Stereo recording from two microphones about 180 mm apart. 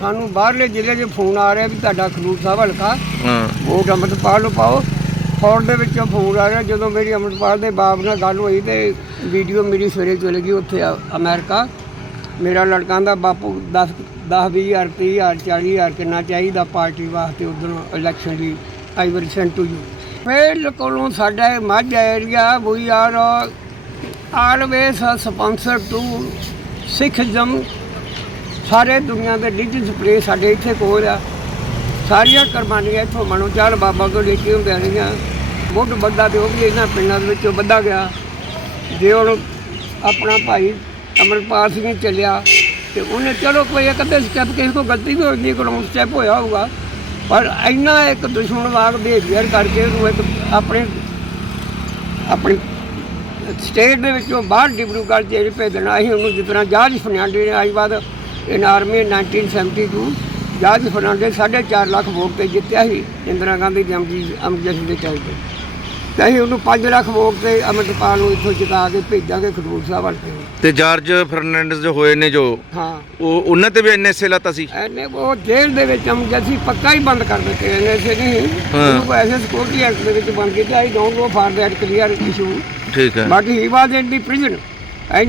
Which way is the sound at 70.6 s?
Centre (ahead or behind).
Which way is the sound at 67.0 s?
10° right (ahead or behind).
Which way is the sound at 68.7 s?
30° right (ahead or behind).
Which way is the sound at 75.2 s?
30° right (ahead or behind).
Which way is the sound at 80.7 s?
35° right (ahead or behind).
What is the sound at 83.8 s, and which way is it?
Speech, 25° right (ahead or behind).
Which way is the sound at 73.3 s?
15° left (ahead or behind).